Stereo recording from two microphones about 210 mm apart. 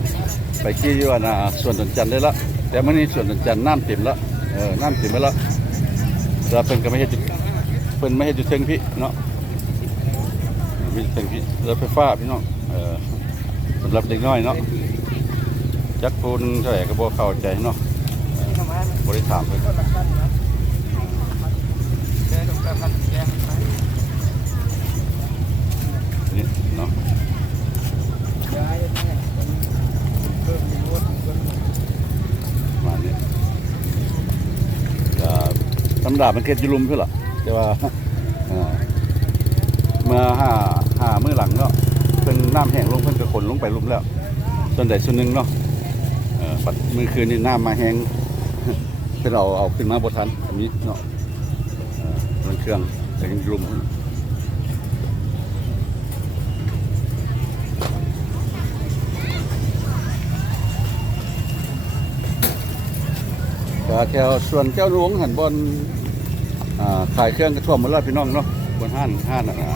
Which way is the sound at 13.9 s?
5° right (ahead or behind).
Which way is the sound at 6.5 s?
5° right (ahead or behind).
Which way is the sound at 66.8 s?
20° right (ahead or behind).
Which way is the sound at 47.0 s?
5° right (ahead or behind).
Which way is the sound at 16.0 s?
Centre (ahead or behind).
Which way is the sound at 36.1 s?
10° right (ahead or behind).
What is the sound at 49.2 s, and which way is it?
Speech, 15° right (ahead or behind).